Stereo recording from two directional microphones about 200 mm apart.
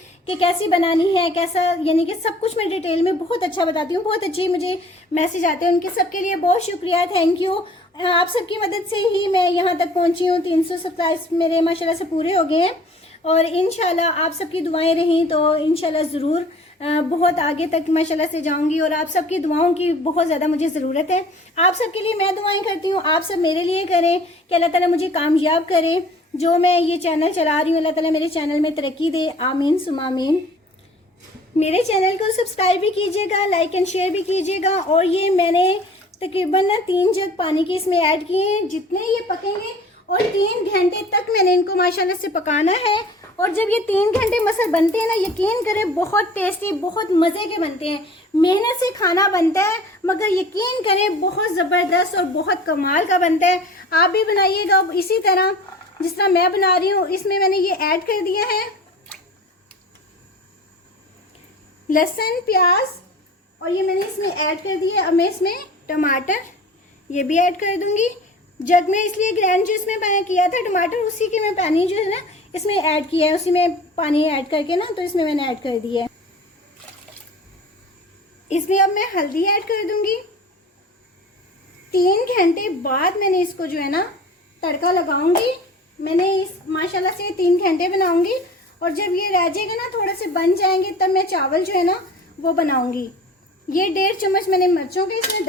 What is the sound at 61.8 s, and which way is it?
A woman's voice, 45° left (ahead or behind).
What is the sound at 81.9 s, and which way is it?
A woman's voice, 50° left (ahead or behind).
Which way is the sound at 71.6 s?
30° left (ahead or behind).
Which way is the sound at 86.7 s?
55° left (ahead or behind).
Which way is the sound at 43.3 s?
15° left (ahead or behind).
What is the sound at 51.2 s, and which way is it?
A woman's voice, 55° left (ahead or behind).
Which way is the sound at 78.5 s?
35° left (ahead or behind).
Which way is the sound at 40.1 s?
60° left (ahead or behind).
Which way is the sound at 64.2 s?
60° left (ahead or behind).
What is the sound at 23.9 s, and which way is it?
A woman's voice, 30° left (ahead or behind).